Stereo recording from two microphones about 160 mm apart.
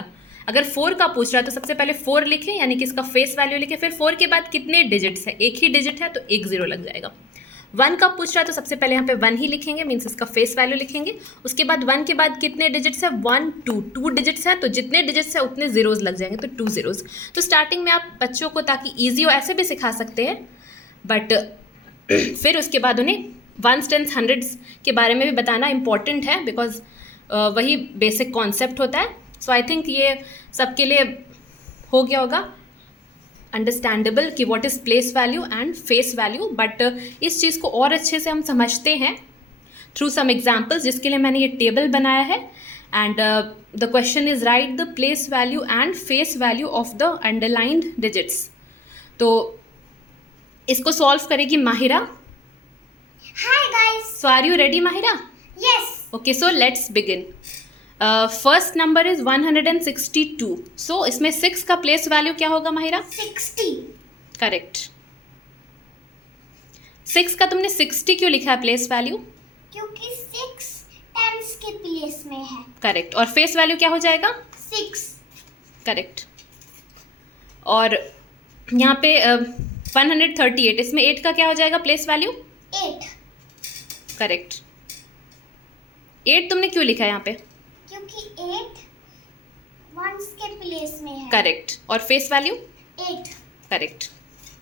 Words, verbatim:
अगर फोर का पूछ रहा है तो सबसे पहले फोर लिखें, यानी कि इसका फेस वैल्यू लिखें, फिर फोर के बाद कितने डिजिट्स है, एक ही डिजिट है तो एक जीरो लग जाएगा। वन का पूछ रहा है तो सबसे पहले यहाँ पे वन ही लिखेंगे, मीन्स इसका फेस वैल्यू लिखेंगे। उसके बाद वन के बाद कितने डिजिट्स है, वन टू, टू डिजिट्स है तो जितने डिजिट्स है उतने जीरोज़ लग जाएंगे, तो टू जीरोज़। तो स्टार्टिंग में आप बच्चों को ताकि ईजी हो ऐसे भी सिखा सकते हैं, बट फिर उसके बाद उन्हें वंस टेंस हंड्रेड्स के बारे में भी बताना इंपॉर्टेंट है, बिकॉज uh, वही बेसिक कॉन्सेप्ट होता है। सो आई थिंक ये सबके लिए हो गया होगा अंडरस्टैंडेबल कि what is place value and face value. But इस चीज़ को और अच्छे से हम समझते हैं थ्रू सम एग्जाम्पल्स, जिसके लिए मैंने ये टेबल बनाया है। And the question is right the place value and face value of the underlined digits. तो इसको सॉल्व करेगी Mahira. Hi guys, so are you ready Mahira? Yes. Okay, so let's begin. First number is one hundred sixty two. सो इसमें six का place value क्या होगा Mahira? Sixty. Correct. Six का तुमने sixty क्यों लिखा है प्लेस वैल्यू? क्योंकि सिक्स टेंस के प्लेस में है। करेक्ट। और फेस वैल्यू क्या हो जाएगा? सिक्स। करेक्ट। और यहाँ पे वन हंड्रेड थर्टी एट, इसमें एट का क्या हो जाएगा place value? Eight. Correct. Eight तुमने क्यों लिखा है यहाँ पे? क्योंकि एट वंस के प्लेस में है। करेक्ट। और फेस वैल्यू? एट। करेक्ट।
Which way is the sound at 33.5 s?
10° left (ahead or behind).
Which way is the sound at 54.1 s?
15° left (ahead or behind).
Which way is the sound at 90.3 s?
25° right (ahead or behind).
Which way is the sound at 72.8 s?
10° left (ahead or behind).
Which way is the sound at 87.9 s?
25° right (ahead or behind).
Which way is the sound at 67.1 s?
5° left (ahead or behind).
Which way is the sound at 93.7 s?
10° left (ahead or behind).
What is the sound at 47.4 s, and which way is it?
A woman's voice, 15° left (ahead or behind).